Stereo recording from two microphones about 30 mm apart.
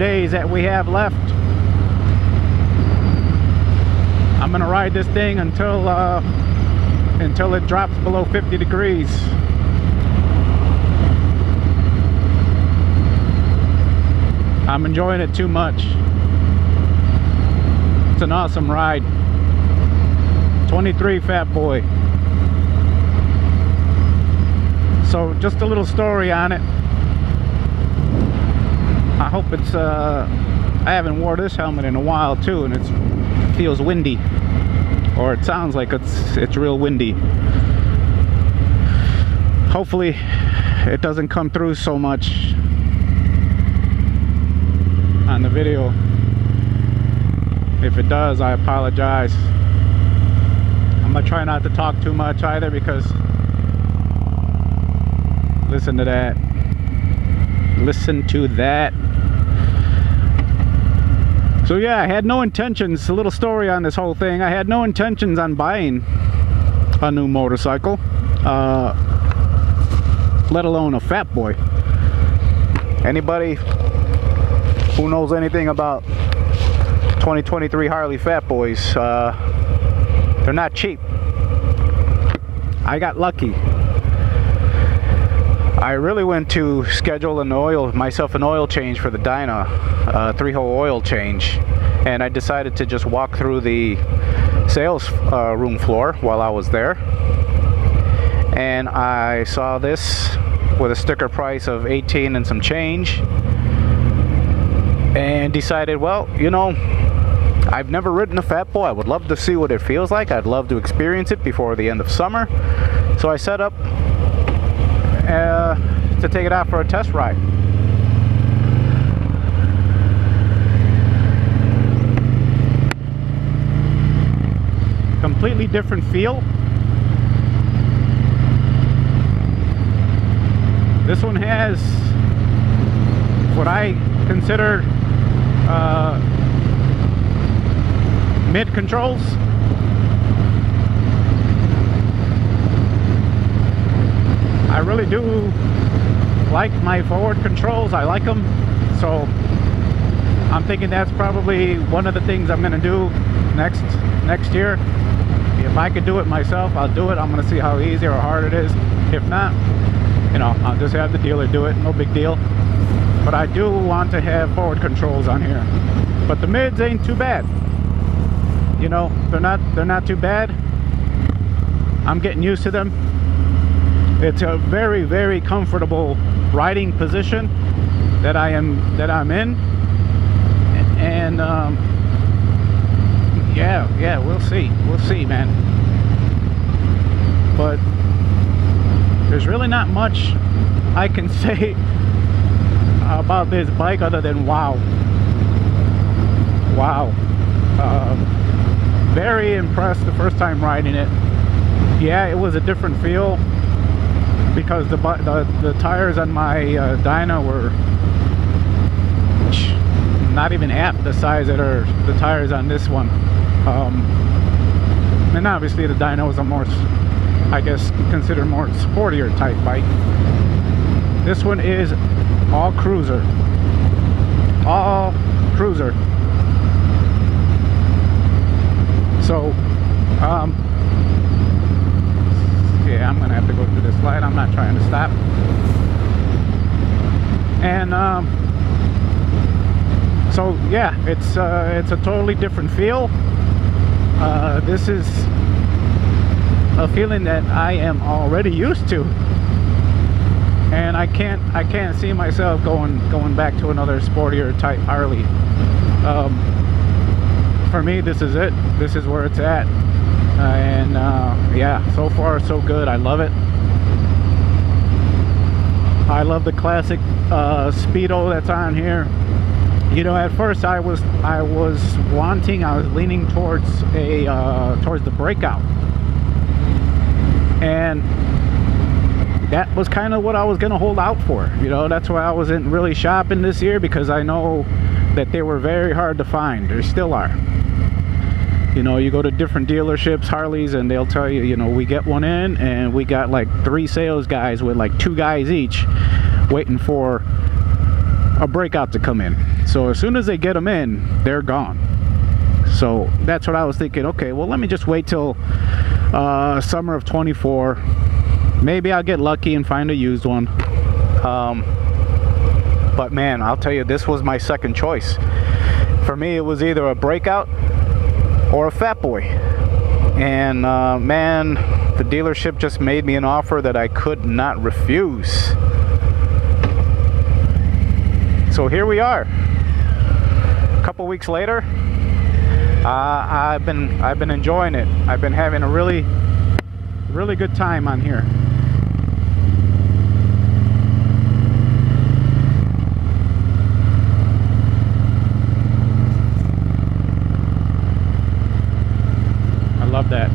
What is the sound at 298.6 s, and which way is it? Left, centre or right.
Speech, centre.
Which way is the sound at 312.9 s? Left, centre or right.
Centre.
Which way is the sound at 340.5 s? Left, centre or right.
Centre.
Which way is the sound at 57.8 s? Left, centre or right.
Centre.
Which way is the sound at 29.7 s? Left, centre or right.
Centre.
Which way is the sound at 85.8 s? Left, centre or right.
Centre.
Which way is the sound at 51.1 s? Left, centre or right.
Centre.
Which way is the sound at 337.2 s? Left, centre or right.
Centre.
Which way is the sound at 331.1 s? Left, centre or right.
Centre.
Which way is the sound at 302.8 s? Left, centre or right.
Centre.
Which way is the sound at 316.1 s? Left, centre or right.
Centre.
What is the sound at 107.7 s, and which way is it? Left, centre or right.
Speech, centre.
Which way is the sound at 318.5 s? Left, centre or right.
Centre.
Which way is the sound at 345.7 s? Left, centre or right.
Centre.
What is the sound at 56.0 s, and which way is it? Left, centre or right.
Speech, centre.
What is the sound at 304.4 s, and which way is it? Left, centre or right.
Speech, centre.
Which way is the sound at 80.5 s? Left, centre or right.
Centre.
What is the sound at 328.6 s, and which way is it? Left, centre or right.
Speech, centre.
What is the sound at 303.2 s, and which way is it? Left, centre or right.
Speech, centre.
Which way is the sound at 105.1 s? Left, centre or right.
Centre.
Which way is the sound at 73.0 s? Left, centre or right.
Centre.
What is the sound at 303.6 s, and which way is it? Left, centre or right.
Speech, centre.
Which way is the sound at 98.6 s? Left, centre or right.
Centre.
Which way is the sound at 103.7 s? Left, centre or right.
Centre.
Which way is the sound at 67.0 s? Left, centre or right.
Centre.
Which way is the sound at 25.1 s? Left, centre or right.
Centre.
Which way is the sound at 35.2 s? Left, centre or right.
Centre.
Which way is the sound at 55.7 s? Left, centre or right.
Centre.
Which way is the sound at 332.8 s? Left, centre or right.
Centre.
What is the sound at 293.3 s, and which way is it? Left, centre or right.
Speech, centre.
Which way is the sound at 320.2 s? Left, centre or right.
Centre.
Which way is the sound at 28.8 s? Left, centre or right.
Centre.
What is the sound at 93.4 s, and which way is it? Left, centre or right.
Speech, centre.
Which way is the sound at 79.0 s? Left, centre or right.
Centre.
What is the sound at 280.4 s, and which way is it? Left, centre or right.
Speech, centre.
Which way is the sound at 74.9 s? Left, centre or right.
Centre.